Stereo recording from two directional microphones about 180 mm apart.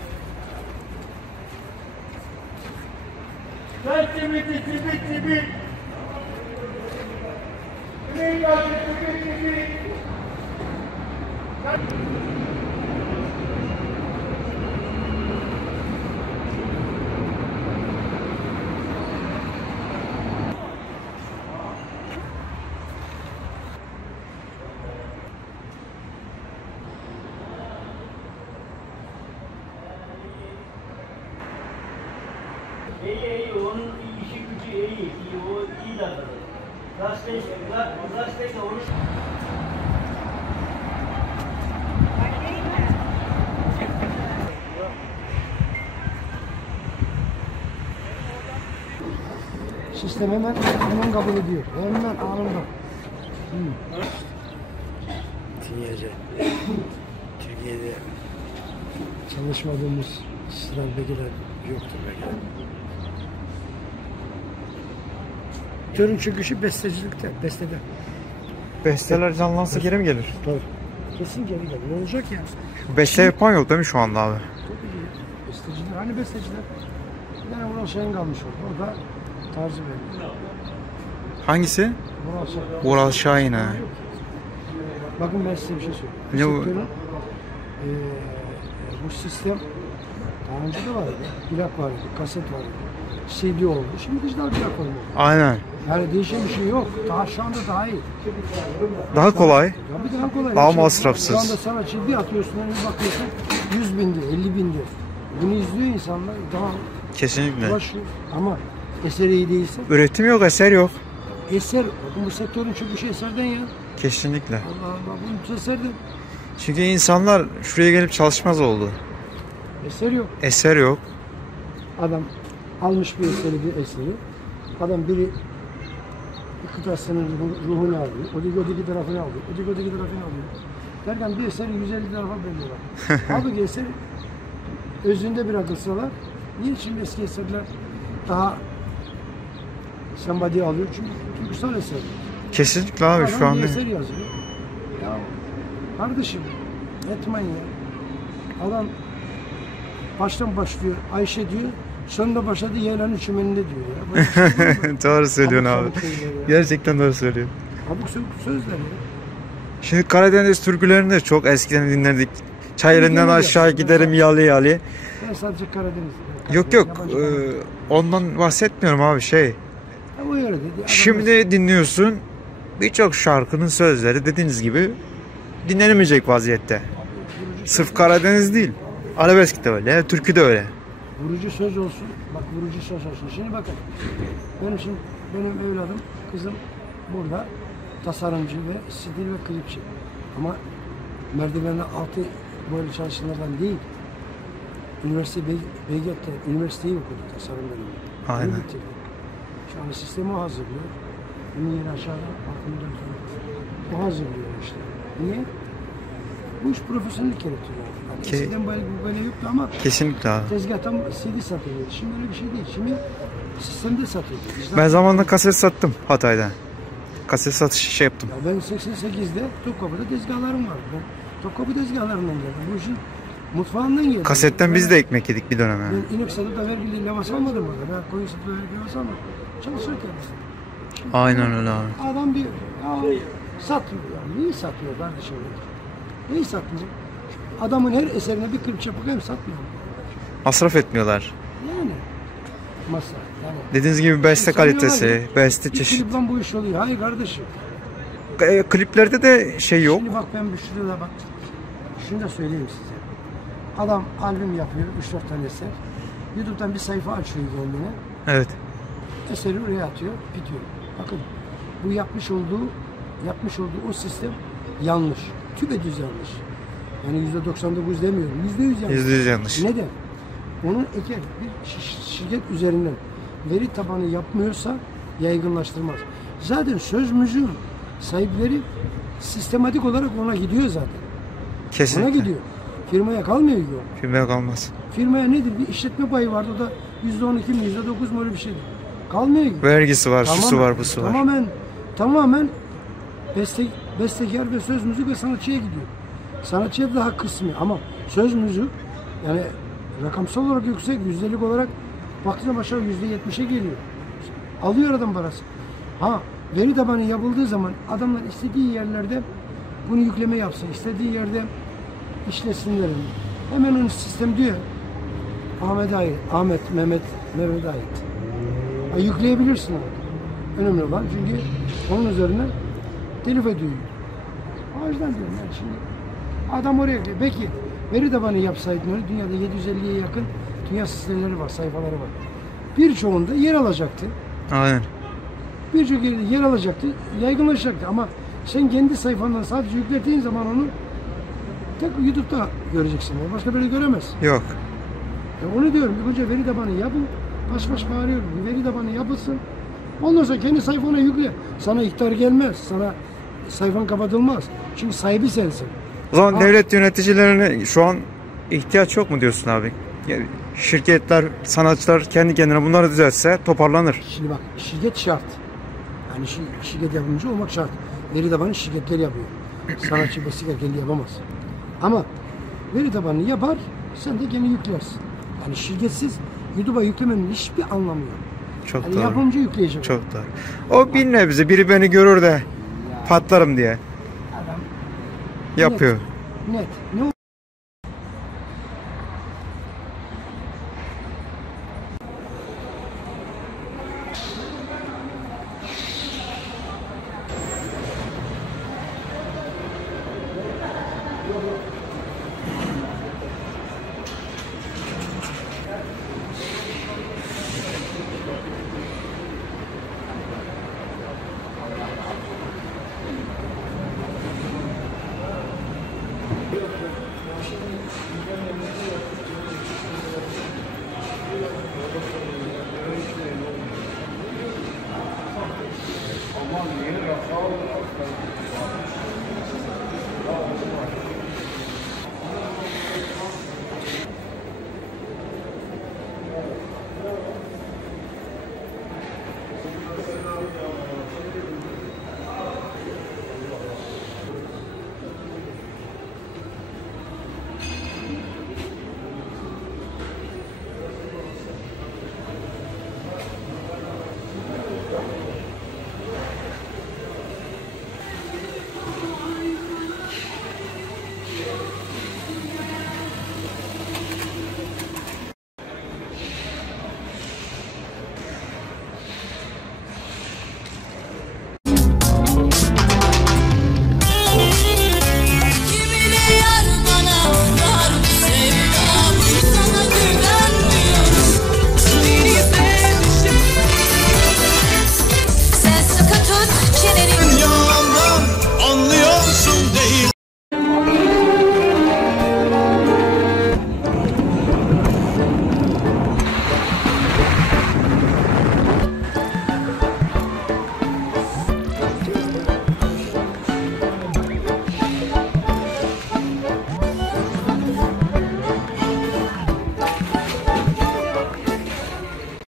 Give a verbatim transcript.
Дайте мені тебе, тебе. Кликайте тебе, тебе. 에이에이오는 이십구 주 A, 이오, 이단으로 라스테이션과 라스테이션 오늘 sistem hemen hemen kabul ediyor. Hemen anında. Türkiye'de Türkiye'de çalışmadığımız sınavdakiler yoktur belki. Türün çıkışı bestecilikte, bestede. Besteler canlansa geri mi gelir? Tabii. Kesin geri gelir. Ne olacak ya? Beste yapan yok değil mi şu anda abi? Tabii ki. Besteciler, hani besteciler? Yani Vural Şahin kalmış orada. Orada tarzı veriyor. Hangisi? Vural Şahin. Vural Şahin ha. Bakın ben size bir şey söyleyeyim. Ne bu? Ee, bu sistem daha önce de vardı. Plak vardı, kaset vardı. C D oldu. Şimdi dijital plak oldu. Aynen. Yani değişen bir şey yok. Daha şu anda daha iyi. Daha kolay. Tabii daha kolay. Daha masrafsız. Şu anda sana C D atıyorsun, hani bakıyorsun yüz bindir, elli bindir. Bunu izliyor insanlar. Tamam. Kesinlikle. Ulaşıyor. Ama eser iyi değilse. Üretim yok, eser yok. Eser, bakın bu sektörün çok bir şey eserden ya. Kesinlikle. Allah Allah, bu eserden. Çünkü insanlar şuraya gelip çalışmaz oldu. Eser yok. Eser yok. Adam almış bir eseri, bir eseri. Adam biri kıtasının ruhunu alıyor. O dik öteki tarafını alıyor. O dik öteki tarafını alıyor. Derken bir eseri yüz elli tarafa bölüyorlar. Halbuki eseri özünde bırakılsalar, niye şimdi eski eserler daha sembadiye alıyor? Çünkü duygusal eser. Kesinlikle abi, şu anda. Eser yazıyor. Ya kardeşim etmeyin ya. Adam baştan başlıyor. Ayşe diyor. Sonunda başladı Yaylan'ın çimeninde diyor ya. Doğru söylüyorsun abi. Gerçekten doğru söylüyorsun. Abuk sabuk sözler ya. Şimdi Karadeniz türkülerini de çok eskiden dinlerdik. Çayeli'nden aşağı giderim yalı yalı. Ben sadece Karadeniz. Yok yok. E, ondan bahsetmiyorum abi şey. Ya bu öyle dedi. Şimdi dinliyorsun. Birçok şarkının sözleri dediğiniz gibi dinlenemeyecek vaziyette. Sırf Karadeniz değil. Arabesk de öyle, türkü de öyle. Vurucu söz olsun, bak vurucu söz olsun. Şimdi bakın, benim şimdi benim evladım, kızım burada tasarımcı ve stil ve klipçi. Ama merdivenle altı böyle çalışanlardan değil. Üniversite Beygat'ta üniversiteyi okudu tasarım bölümü. Aynen. Şu an sistemi o hazırlıyor. Bunun yeri aşağıda, altında o hazırlıyor işte. Niye? Bu iş profesyonellik gerektiriyor. Yani Ke eskiden böyle, böyle yoktu ama kesinlikle abi. Tezgahtan C D satılıyor. Şimdi öyle bir şey değil. Şimdi sistemde satılıyor. İşte ben zamanında kaset sattım Hatay'da. Kaset satışı şey yaptım. Ya ben seksen sekizde Topkapı'da tezgahlarım vardı. Ben Topkapı tezgahlarından geldim. Bu işin mutfağından geldim. Kasetten ben, biz de ekmek yedik bir dönem. Ben İnoksad'da da vergili lavas almadım orada. Ben koyu satıda vergili lavas almadım. Çalışırken. Aynen öyle abi. Adam bir ya, satmıyor ya. Niye satmıyor kardeşim? Neyi satmıyor? Adamın her eserine bir klip yapıp hem satmıyor. Masraf etmiyorlar. Yani. Masraf. Yani. Dediğiniz gibi beste kalitesi, ya, beste çeşit. Klipten bu iş oluyor. Hayır kardeşim. E, kliplerde de şey yok. Şimdi bak ben bir şurada bak. Şunu da söyleyeyim size. Adam albüm yapıyor, üç dört tane eser. YouTube'dan bir sayfa açıyor kendine. Evet. Eseri oraya atıyor, bitiyor. Bakın. Bu yapmış olduğu yapmış olduğu o sistem yanlış. Tüpedüz yanlış. Yani yüzde doksan dokuz demiyorum. Yüzde yüz yanlış. Yüzde yüz yanlış. Neden? Onu eğer bir şirket üzerinden veri tabanı yapmıyorsa yaygınlaştırmaz. Zaten söz müziğin sahipleri sistematik olarak ona gidiyor zaten. Kesinlikle. Ona gidiyor. Firmaya kalmıyor ki o. Firmaya kalmaz. Firmaya nedir? Bir işletme payı vardı, o da yüzde on iki mi, yüzde dokuz mu öyle bir şeydi. Kalmıyor ki. Vergisi var, tamamen, şusu var, busu var. Tamamen, tamamen beste, bestekar ve söz müzik ve sanatçıya gidiyor. Sanatçıya daha kısmı ama söz müzik yani rakamsal olarak yüksek, yüzdelik olarak baktığında aşağı yüzde yetmişe geliyor. Alıyor adam parası. Ha, veri tabanı yapıldığı zaman adamlar istediği yerlerde bunu yükleme yapsın, istediği yerde işlesinler. Hemen onun sistem diyor Ahmet'e ait, Ahmet, Mehmet, Mehmet'e ait. Ha, yükleyebilirsin onu. Önemli olan çünkü onun üzerine telif ediyor. O yüzden diyorum yani şimdi adam oraya ekliyor. Peki veri tabanı yapsaydın öyle dünyada yedi yüz elliye yakın dünya siteleri var, sayfaları var. Birçoğunda yer alacaktı. Aynen. Birçok yerde yer alacaktı, yaygınlaşacaktı ama sen kendi sayfandan sadece yüklettiğin zaman onu tek YouTube'da göreceksin. Başka biri göremez. Yok. E onu diyorum. Bir önce veri tabanı yapın. Baş baş bağırıyorum. Bir veri tabanı yapılsın. Ondan sonra kendi sayfana yükle. Sana ihtar gelmez. Sana sayfan kapatılmaz. Çünkü sahibi sensin. O zaman ha. Devlet yöneticilerine şu an ihtiyaç yok mu diyorsun abi? Yani şirketler, sanatçılar kendi kendine bunları düzeltse toparlanır. Şimdi bak şirket şart. Yani şirket yapımcı olmak şart. Veri tabanı şirketler yapıyor. Sanatçı basika kendi yapamaz. Ama veri tabanını yapar, sen de kendi yüklersin. Yani şirketsiz YouTube'a yüklemenin hiçbir anlamı yok. Çok yani doğru. Yapımcı yükleyecek. Çok doğru. O bir nebze biri beni görür de ya, patlarım diye. Adam yapıyor. Net. net. Ne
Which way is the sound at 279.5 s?
20° left (ahead or behind).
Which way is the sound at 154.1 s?
10° left (ahead or behind).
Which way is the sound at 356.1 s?
10° left (ahead or behind).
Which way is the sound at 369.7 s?
10° left (ahead or behind).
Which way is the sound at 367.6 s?
20° left (ahead or behind).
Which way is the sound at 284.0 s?
5° left (ahead or behind).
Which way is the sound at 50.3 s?
25° left (ahead or behind).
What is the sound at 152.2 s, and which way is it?
A man's voice, 30° left (ahead or behind).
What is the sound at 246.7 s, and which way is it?
Speech, 30° left (ahead or behind).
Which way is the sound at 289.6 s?
5° left (ahead or behind).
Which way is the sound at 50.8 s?
10° left (ahead or behind).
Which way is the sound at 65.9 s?
45° left (ahead or behind).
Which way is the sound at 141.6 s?
25° left (ahead or behind).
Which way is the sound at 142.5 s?
5° left (ahead or behind).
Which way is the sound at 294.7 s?
25° left (ahead or behind).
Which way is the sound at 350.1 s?
25° left (ahead or behind).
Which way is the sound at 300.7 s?
25° left (ahead or behind).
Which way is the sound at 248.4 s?
15° left (ahead or behind).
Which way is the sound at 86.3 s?
5° left (ahead or behind).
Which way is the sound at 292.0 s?
25° left (ahead or behind).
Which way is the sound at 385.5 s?
5° left (ahead or behind).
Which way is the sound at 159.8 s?
5° left (ahead or behind).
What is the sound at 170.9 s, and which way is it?
A man's voice, 5° left (ahead or behind).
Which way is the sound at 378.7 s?
5° left (ahead or behind).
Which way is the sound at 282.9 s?
25° left (ahead or behind).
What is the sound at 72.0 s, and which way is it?
Speech, 55° left (ahead or behind).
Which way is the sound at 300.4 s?
15° left (ahead or behind).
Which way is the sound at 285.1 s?
25° left (ahead or behind).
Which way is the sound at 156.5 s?
10° right (ahead or behind).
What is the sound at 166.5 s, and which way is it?
Speech, 5° left (ahead or behind).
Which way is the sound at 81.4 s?
Centre (ahead or behind).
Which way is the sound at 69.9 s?
10° left (ahead or behind).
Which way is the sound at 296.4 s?
25° left (ahead or behind).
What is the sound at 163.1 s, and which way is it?
Speech, 10° left (ahead or behind).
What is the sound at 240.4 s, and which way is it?
Speech, 5° left (ahead or behind).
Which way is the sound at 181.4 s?
45° left (ahead or behind).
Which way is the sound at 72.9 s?
15° left (ahead or behind).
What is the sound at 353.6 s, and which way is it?
Speech, 30° left (ahead or behind).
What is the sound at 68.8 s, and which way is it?
Speech, 10° left (ahead or behind).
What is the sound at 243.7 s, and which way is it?
A man's voice, 5° left (ahead or behind).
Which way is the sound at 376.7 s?
35° left (ahead or behind).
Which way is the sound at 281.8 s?
10° left (ahead or behind).